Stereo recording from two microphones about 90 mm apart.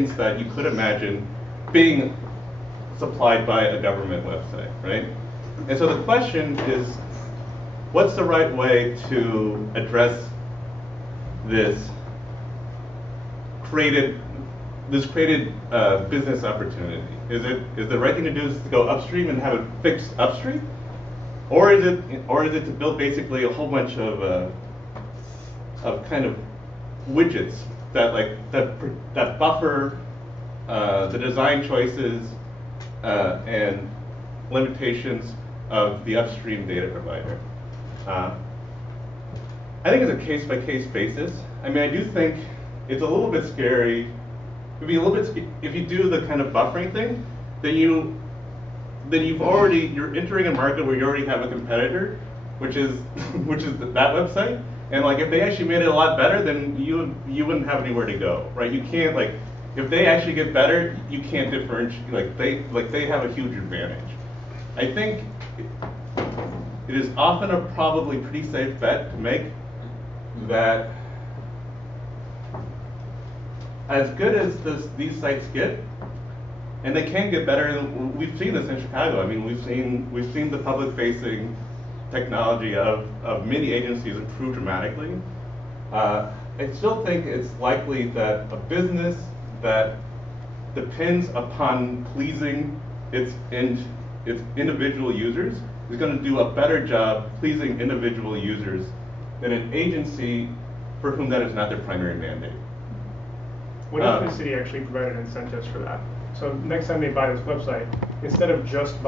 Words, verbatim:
that you could imagine being supplied by a government website, right? And so the question is, what's the right way to address this created this created uh, business opportunity? Is it is the right thing to do is to go upstream and have it fixed upstream, or is it or is it to build basically a whole bunch of uh, of kind of widgets that like that that buffer uh, the design choices uh, and limitations of the upstream data provider? Uh, I think it's a case-by-case basis. I mean, I do think it's a little bit scary. It'd be a little bit if you do the kind of buffering thing, then you then you've already you're entering a market where you already have a competitor, which is which is that website. And like if they actually made it a lot better, then you you wouldn't have anywhere to go, right? You can't like if they actually get better, you can't differentiate. Like they like they have a huge advantage. I think it is often a probably pretty safe bet to make that as good as this, these sites get, and they can get better. And we've seen this in Chicago. I mean, we've seen we've seen the public-facing technology of, of many agencies improve dramatically. Uh, I still think it's likely that a business that depends upon pleasing its end, its individual users is going to do a better job pleasing individual users than an agency for whom that is not their primary mandate. What if uh, the city actually provided incentives for that? So next time they buy this website, instead of just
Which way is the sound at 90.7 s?
15° right (ahead or behind).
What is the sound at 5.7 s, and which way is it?
Speech, 15° right (ahead or behind).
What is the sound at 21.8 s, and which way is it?
A man's voice, 10° right (ahead or behind).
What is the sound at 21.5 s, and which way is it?
Speech, 15° right (ahead or behind).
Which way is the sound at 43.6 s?
15° right (ahead or behind).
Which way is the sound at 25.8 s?
10° right (ahead or behind).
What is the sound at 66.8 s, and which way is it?
A man's voice, 15° right (ahead or behind).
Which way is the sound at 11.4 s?
15° right (ahead or behind).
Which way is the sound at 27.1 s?
15° right (ahead or behind).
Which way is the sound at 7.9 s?
10° right (ahead or behind).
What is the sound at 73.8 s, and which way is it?
A man's voice, 15° right (ahead or behind).